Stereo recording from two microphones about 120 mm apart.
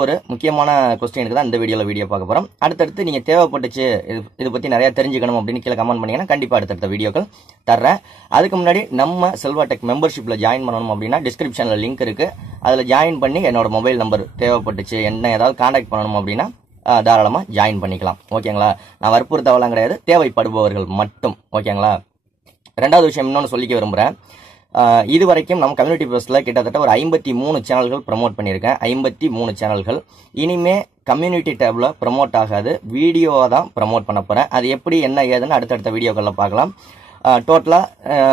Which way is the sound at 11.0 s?
10° left (ahead or behind).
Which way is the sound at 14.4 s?
10° left (ahead or behind).